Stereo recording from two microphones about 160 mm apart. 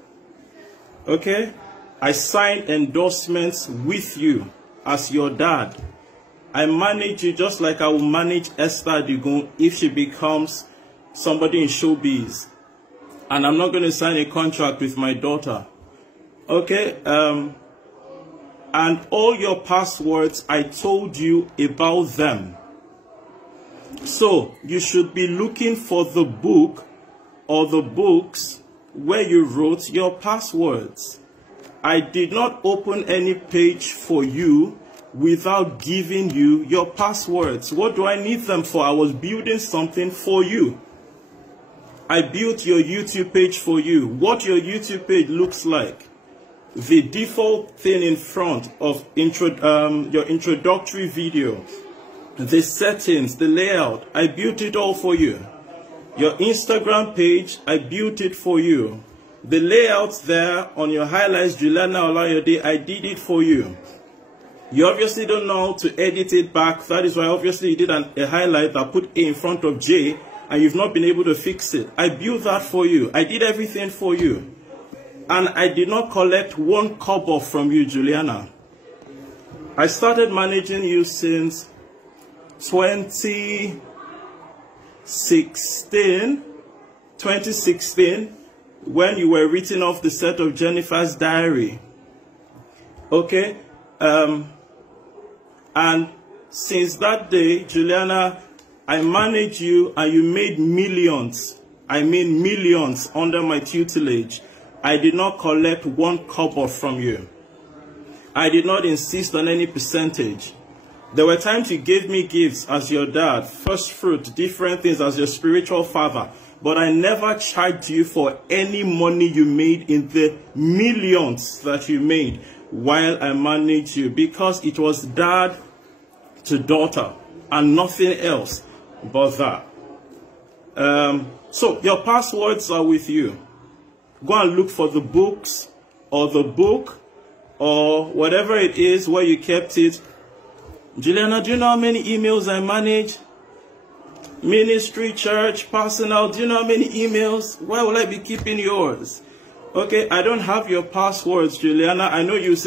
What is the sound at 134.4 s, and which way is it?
A man's voice, 15° left (ahead or behind).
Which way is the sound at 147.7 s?
15° left (ahead or behind).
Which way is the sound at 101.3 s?
15° left (ahead or behind).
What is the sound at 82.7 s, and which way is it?
Speech, 15° left (ahead or behind).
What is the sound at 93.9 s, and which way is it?
Mantra, 20° left (ahead or behind).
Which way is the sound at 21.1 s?
15° left (ahead or behind).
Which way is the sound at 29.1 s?
20° left (ahead or behind).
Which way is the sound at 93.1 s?
15° left (ahead or behind).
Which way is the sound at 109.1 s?
15° left (ahead or behind).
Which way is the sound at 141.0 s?
15° left (ahead or behind).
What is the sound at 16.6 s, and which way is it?
Speech, 15° left (ahead or behind).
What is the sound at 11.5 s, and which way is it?
A man's voice, 15° left (ahead or behind).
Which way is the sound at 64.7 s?
15° left (ahead or behind).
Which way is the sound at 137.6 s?
15° left (ahead or behind).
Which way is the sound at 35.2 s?
15° left (ahead or behind).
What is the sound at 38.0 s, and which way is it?
Speech, 20° left (ahead or behind).